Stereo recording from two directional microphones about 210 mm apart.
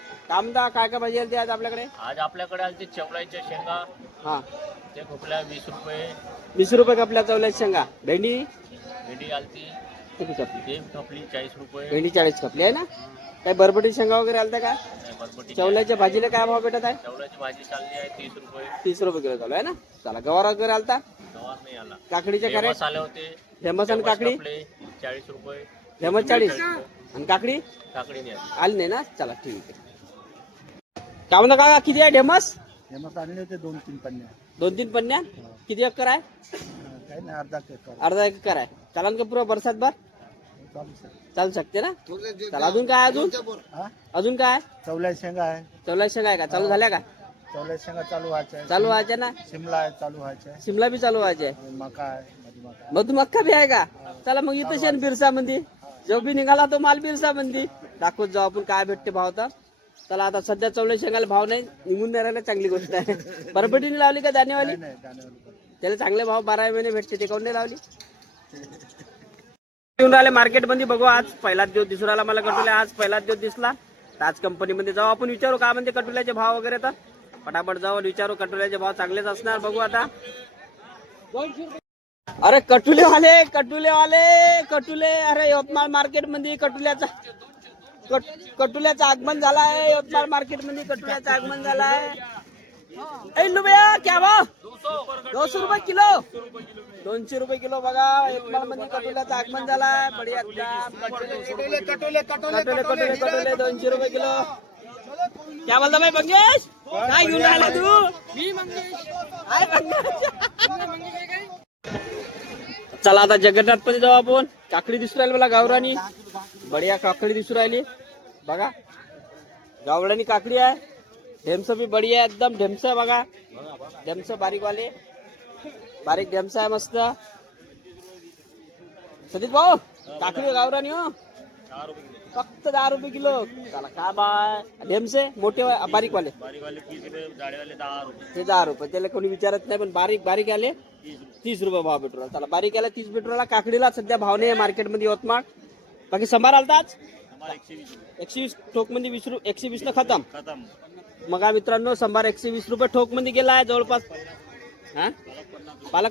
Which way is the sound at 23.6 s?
15° left (ahead or behind).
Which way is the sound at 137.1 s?
Centre (ahead or behind).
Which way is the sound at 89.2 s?
15° left (ahead or behind).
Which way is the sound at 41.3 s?
20° left (ahead or behind).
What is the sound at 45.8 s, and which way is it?
A man's voice, 20° left (ahead or behind).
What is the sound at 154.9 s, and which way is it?
A man's voice, 40° left (ahead or behind).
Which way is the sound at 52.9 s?
20° left (ahead or behind).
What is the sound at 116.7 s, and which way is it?
Speech, 15° left (ahead or behind).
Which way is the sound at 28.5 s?
15° left (ahead or behind).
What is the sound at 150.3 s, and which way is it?
Speech, 5° left (ahead or behind).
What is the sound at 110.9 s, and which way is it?
Speech, 45° right (ahead or behind).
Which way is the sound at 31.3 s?
25° left (ahead or behind).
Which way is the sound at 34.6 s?
25° left (ahead or behind).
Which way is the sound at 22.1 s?
15° left (ahead or behind).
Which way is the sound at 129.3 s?
20° left (ahead or behind).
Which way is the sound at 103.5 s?
25° left (ahead or behind).